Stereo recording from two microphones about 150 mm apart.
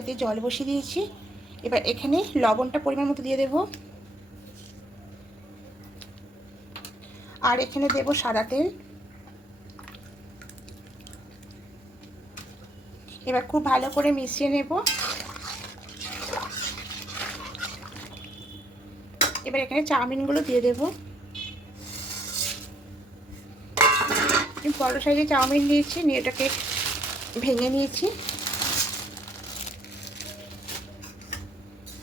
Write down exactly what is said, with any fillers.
জল বসিয়ে দিয়েছি। এবার এখানে লবণটা পরিমাণ মতো দিয়ে দেব, আর এখানে দেব সাদা তেল। এবার খুব ভালো করে মিশিয়ে নেব। এবার এখানে চাউমিনগুলো দিয়ে দেব। বড় সাইজে চাউমিন নিয়েছি, নিয়ে এটাকে ভেঙে নিয়েছি।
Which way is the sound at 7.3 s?
20° left (ahead or behind).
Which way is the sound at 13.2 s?
15° left (ahead or behind).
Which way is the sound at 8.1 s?
15° left (ahead or behind).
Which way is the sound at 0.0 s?
Centre (ahead or behind).